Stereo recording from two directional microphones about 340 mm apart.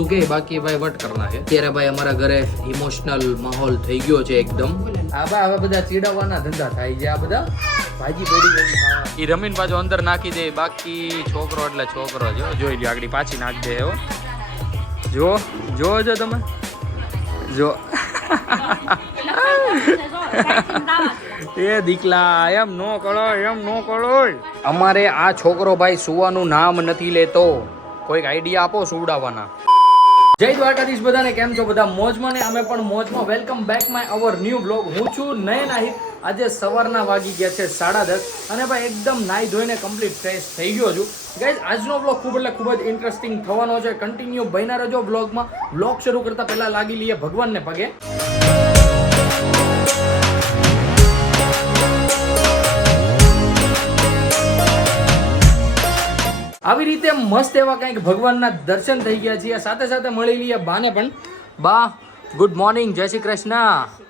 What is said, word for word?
કે બાકી ભાઈ વટ કરના છે અત્યારે ભાઈ અમારા ઘરે ઇમોશનલ માહોલ થઈ ગયો છે એકદમ. આ બા હવે બધા ચીડવવાના ધંધા થાય છે. આ બધા ભાજી પડી ગઈ એ રમીન પાછો અંદર નાખી દે. બાકી છોકરો એટલે છોકરો જો જોઈ લ્યો આગળ પાછી નાખી દે. એવો જો જો જો તમે જો એ દીકલા એમ નો કરો એમ નો કરો. અમારે આ છોકરો ભાઈ સુવાનું નામ નથી લેતો. કોઈક આઈડિયા આપો સુવડાવવાના. જય દ્વારકાધીશ બધાને. કેમ છો બધા? મોજમાં ને અમે પણ મોજમાં. Welcome back my our new blog. હું છું નયન આહિર. આજે સવારના વાગી ગયા છે સાડા દસ અને ભાઈ એકદમ નાહી ધોઈને કમ્પ્લીટ ફ્રેશ થઈ ગયો છું. ગાઈઝ આજનો બ્લોગ ખૂબ એટલે ખૂબ જ ઇન્ટરેસ્ટિંગ થવાનો છે. કન્ટિન્યુ બન્યા રહેજો બ્લોગમાં. બ્લોગ શરૂ કરતા પહેલા લાગી લઈએ ભગવાનને પગે. આવી રીતે મસ્ત એવા કંઈક ભગવાનના દર્શન થઈ ગયા છીએ. સાથે સાથે મળી લઈએ બાને પણ. બા ગુડ મોર્નિંગ, જય શ્રી કૃષ્ણ.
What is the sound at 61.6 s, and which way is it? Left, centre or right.
Speech, centre.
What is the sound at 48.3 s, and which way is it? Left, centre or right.
Music, centre.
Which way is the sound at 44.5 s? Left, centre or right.
Centre.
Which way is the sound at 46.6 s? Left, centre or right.
Centre.